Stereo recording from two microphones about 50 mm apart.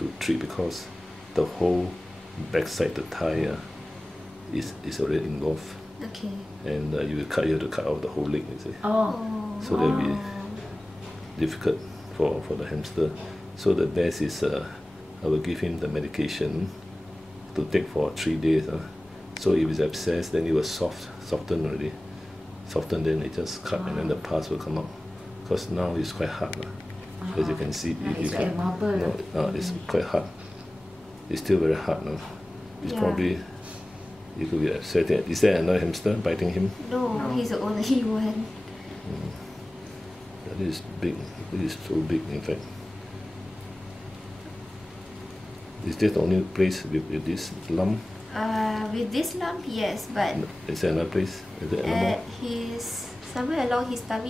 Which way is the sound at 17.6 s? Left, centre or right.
Centre.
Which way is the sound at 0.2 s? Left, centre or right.
Centre.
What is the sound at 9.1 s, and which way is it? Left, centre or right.
Speech, centre.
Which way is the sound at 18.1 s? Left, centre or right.
Centre.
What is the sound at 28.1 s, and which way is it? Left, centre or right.
Speech, right.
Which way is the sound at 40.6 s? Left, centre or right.
Centre.